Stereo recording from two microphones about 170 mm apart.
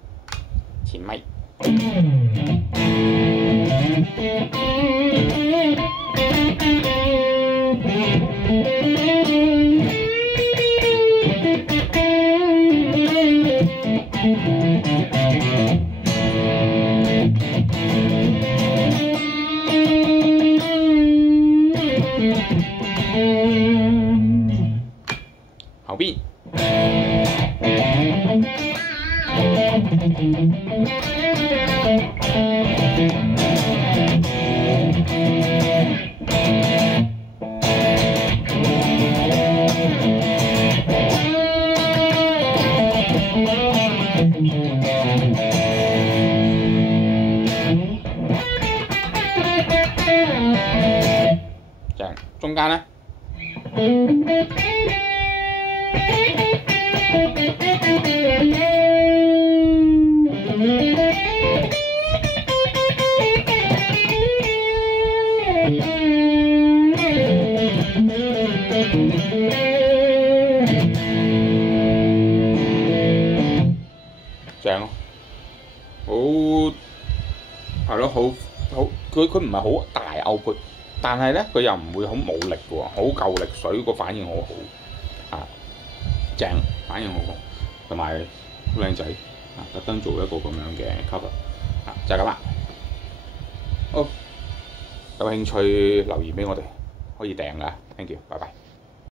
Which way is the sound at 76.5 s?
5° left (ahead or behind).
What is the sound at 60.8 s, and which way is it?
Music, 20° left (ahead or behind).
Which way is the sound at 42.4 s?
15° left (ahead or behind).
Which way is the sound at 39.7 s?
15° left (ahead or behind).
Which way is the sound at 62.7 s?
20° left (ahead or behind).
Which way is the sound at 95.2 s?
5° left (ahead or behind).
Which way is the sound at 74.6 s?
5° left (ahead or behind).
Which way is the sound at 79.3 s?
5° left (ahead or behind).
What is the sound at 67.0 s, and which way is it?
Music, 15° left (ahead or behind).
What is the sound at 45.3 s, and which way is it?
Music, 15° left (ahead or behind).